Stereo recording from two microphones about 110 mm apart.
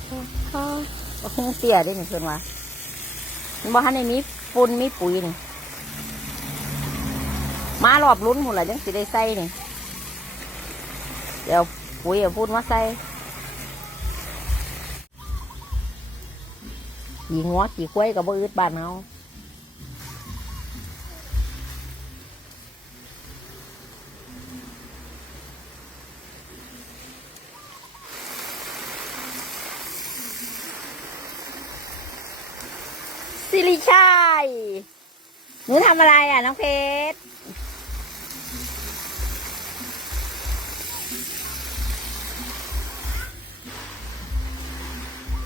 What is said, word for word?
บ่คงเตี้ยได้หนึ่งเพิ่นว่าบ่ทันได้มีปูนมีปุ๋ยนี่มารอบลุ้นหมดเลยจังสิได้ใส่นี่เดี๋ยวปุ๋ยเอาปูนมาใส่ขี่งัวขี่ควายกับบ่อึดบ้านเฮาสิริชัยหนูทำอะไรอ่ะน้องเพชร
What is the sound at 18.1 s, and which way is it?
Speech, 35° left (ahead or behind).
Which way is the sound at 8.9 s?
30° left (ahead or behind).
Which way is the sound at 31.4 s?
35° right (ahead or behind).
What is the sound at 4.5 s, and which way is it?
Speech, 15° left (ahead or behind).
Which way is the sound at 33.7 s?
50° left (ahead or behind).